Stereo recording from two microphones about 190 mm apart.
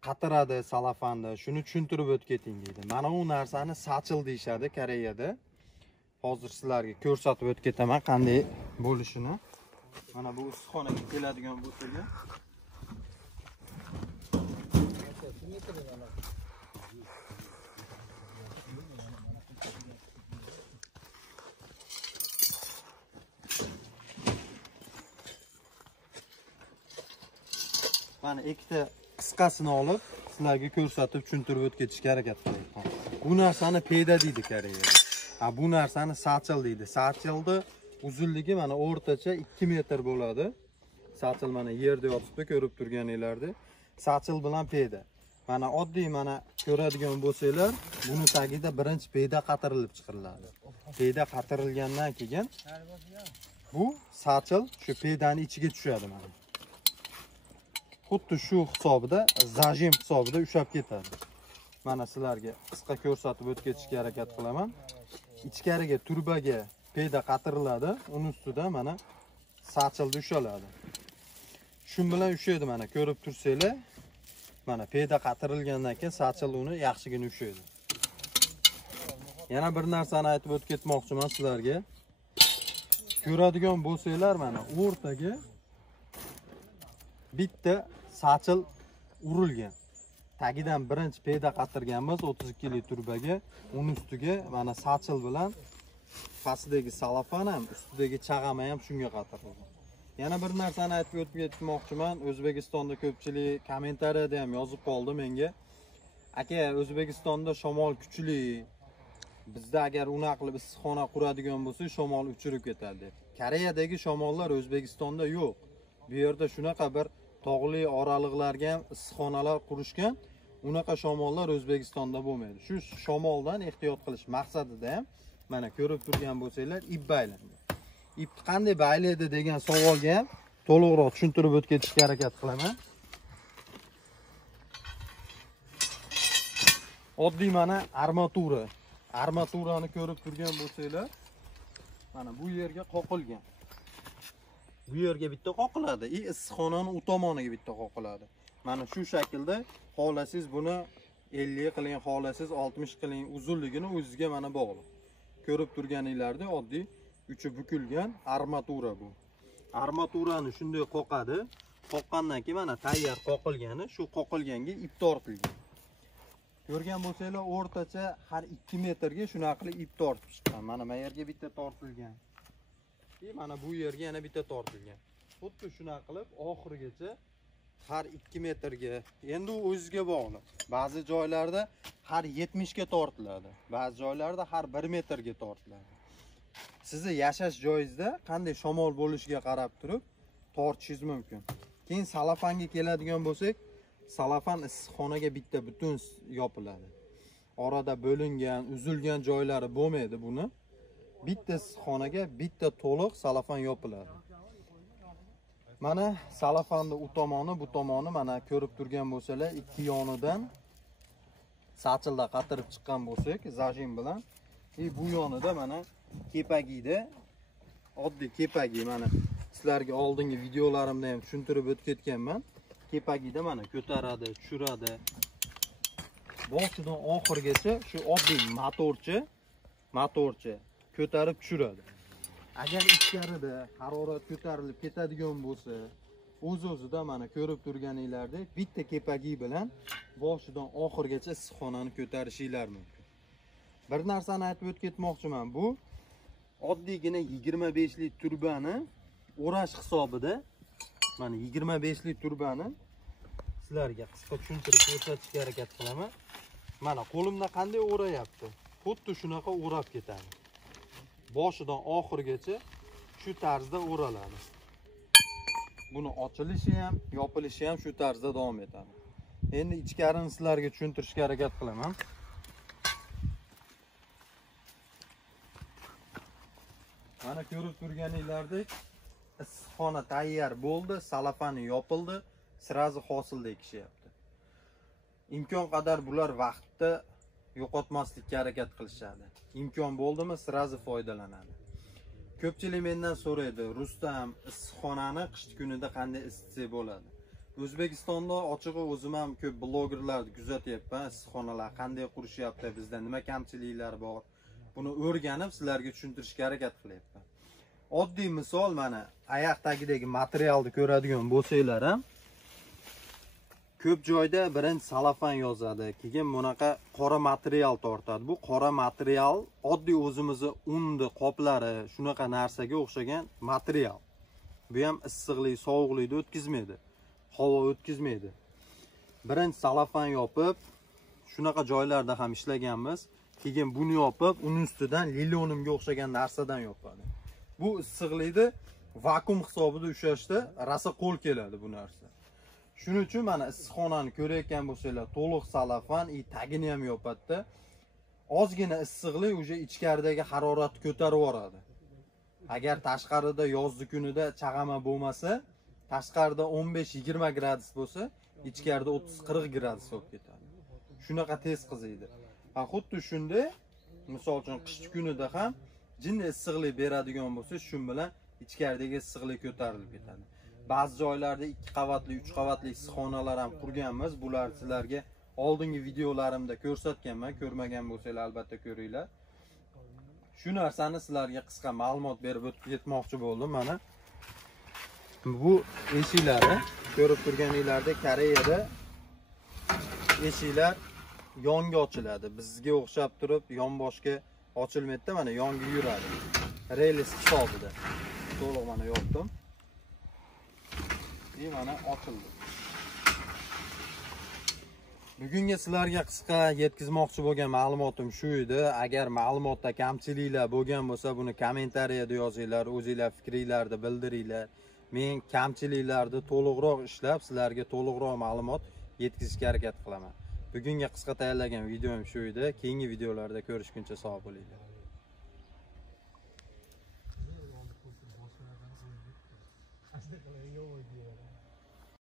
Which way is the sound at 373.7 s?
5° left (ahead or behind).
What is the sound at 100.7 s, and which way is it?
Speech, 5° left (ahead or behind).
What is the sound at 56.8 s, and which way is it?
Cutlery, centre (ahead or behind).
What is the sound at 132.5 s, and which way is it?
Speech, centre (ahead or behind).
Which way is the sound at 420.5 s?
15° left (ahead or behind).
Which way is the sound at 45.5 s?
Centre (ahead or behind).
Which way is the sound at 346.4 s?
Centre (ahead or behind).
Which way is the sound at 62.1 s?
Centre (ahead or behind).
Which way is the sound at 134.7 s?
Centre (ahead or behind).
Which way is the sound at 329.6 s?
20° left (ahead or behind).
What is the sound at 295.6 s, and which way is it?
Speech, 10° left (ahead or behind).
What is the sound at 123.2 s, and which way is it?
A man's voice, 20° left (ahead or behind).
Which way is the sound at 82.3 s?
30° left (ahead or behind).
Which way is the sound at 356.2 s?
Centre (ahead or behind).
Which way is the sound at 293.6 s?
15° left (ahead or behind).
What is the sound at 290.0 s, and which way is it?
Speech, 15° left (ahead or behind).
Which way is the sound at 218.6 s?
Centre (ahead or behind).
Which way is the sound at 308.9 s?
Centre (ahead or behind).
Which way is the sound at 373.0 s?
20° left (ahead or behind).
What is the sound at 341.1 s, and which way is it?
Speech, 5° left (ahead or behind).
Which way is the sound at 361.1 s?
Centre (ahead or behind).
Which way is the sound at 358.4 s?
50° right (ahead or behind).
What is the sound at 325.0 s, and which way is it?
Speech, 15° left (ahead or behind).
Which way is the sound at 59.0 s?
Centre (ahead or behind).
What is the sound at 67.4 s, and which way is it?
Speech, 15° left (ahead or behind).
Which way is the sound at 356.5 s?
15° left (ahead or behind).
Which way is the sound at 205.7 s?
20° left (ahead or behind).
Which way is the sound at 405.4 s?
15° left (ahead or behind).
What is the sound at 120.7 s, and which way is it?
A man's voice, 20° left (ahead or behind).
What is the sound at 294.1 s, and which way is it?
Speech, centre (ahead or behind).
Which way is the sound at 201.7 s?
20° left (ahead or behind).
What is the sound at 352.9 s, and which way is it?
Speech, 15° left (ahead or behind).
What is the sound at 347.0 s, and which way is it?
Speech, 15° left (ahead or behind).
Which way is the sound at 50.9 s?
Centre (ahead or behind).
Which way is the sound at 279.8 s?
10° left (ahead or behind).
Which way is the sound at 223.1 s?
5° left (ahead or behind).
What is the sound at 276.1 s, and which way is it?
Horse, centre (ahead or behind).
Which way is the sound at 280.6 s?
15° left (ahead or behind).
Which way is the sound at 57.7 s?
Centre (ahead or behind).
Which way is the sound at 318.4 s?
15° left (ahead or behind).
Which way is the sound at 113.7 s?
25° left (ahead or behind).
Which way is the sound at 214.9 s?
15° left (ahead or behind).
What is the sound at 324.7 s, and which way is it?
Speech, centre (ahead or behind).